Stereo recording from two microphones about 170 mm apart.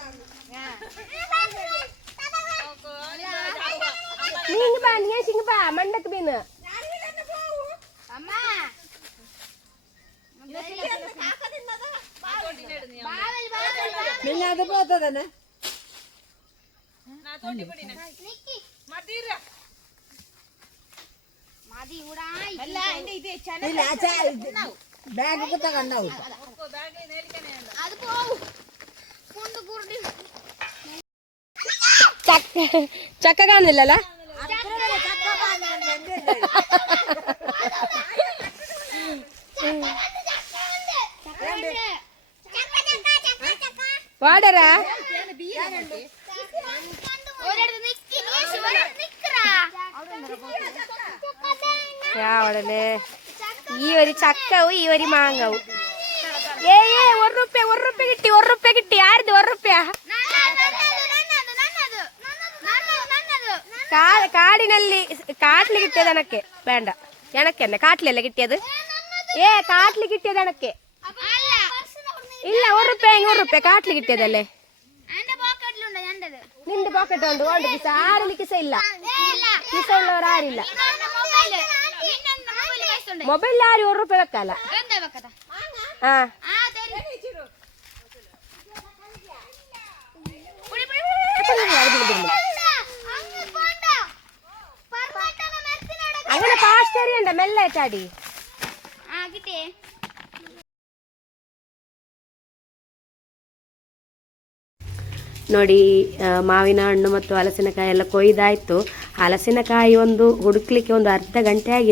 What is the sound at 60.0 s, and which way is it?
Children playing, centre (ahead or behind).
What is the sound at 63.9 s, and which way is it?
A child's voice, 15° left (ahead or behind).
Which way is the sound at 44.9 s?
55° right (ahead or behind).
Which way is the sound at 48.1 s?
15° right (ahead or behind).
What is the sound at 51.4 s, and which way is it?
Children playing, 35° left (ahead or behind).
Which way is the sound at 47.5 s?
30° right (ahead or behind).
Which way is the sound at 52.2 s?
15° left (ahead or behind).